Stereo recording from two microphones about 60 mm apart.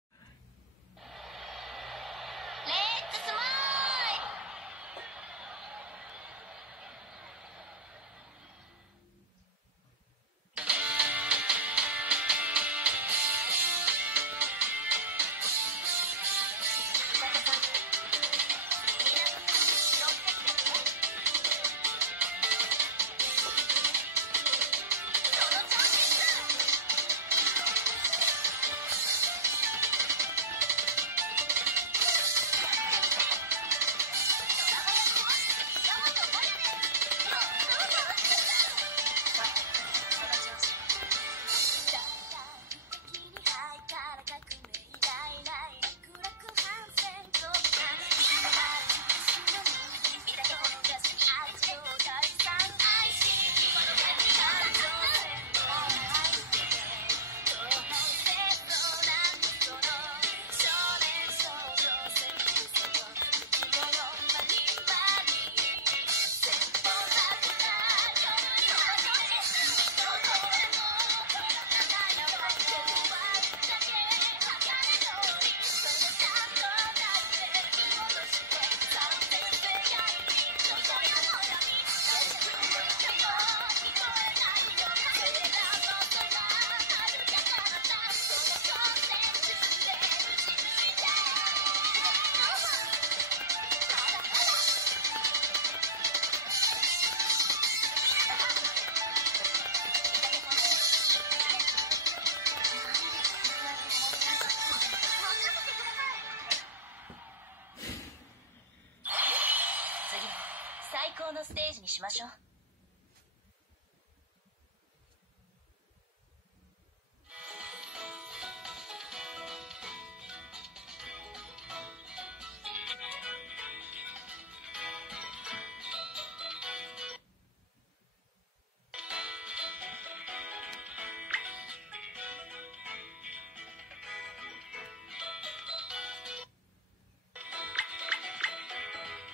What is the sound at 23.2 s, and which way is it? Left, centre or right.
Music, right.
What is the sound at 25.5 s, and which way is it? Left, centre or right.
Music, right.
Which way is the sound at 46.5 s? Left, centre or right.
Right.